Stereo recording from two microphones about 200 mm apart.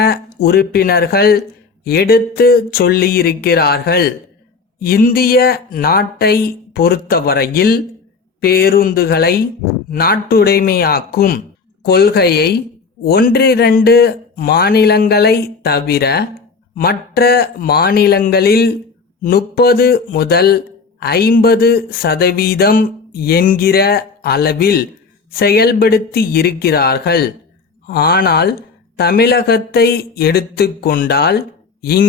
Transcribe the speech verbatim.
உறுப்பினர்கள் எடுத்து சொல்லியிருக்கிறார்கள். இந்திய நாட்டை பொறுத்தவரையில் பேருந்துகளை நாட்டுடைமையாக்கும் கொள்கையை ஒன்றிரண்டு மாநிலங்களை தவிர மற்ற மாநிலங்களில் முப்பது முதல் ஐம்பது சதவீதம் என்கிற அளவில் செயல்படுத்தி இருக்கிறார்கள். ஆனால் தமிழகத்தை எடுத்துக்கொண்டால் இங்கு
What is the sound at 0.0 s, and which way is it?
Speech, 50° left (ahead or behind).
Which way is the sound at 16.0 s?
50° left (ahead or behind).